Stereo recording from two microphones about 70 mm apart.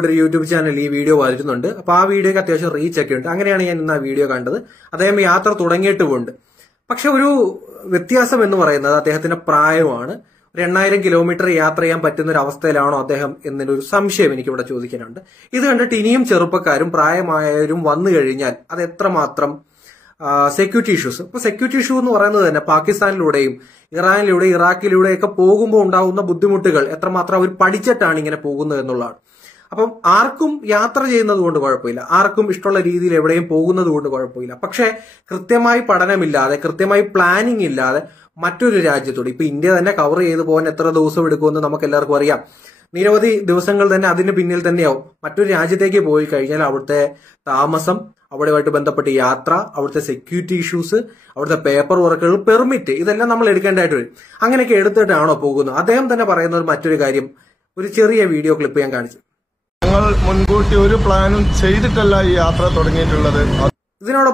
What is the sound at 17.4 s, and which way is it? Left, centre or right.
Speech, right.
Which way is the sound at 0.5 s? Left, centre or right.
Right.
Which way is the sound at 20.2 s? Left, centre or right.
Right.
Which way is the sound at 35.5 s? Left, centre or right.
Right.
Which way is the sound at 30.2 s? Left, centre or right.
Right.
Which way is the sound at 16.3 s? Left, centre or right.
Right.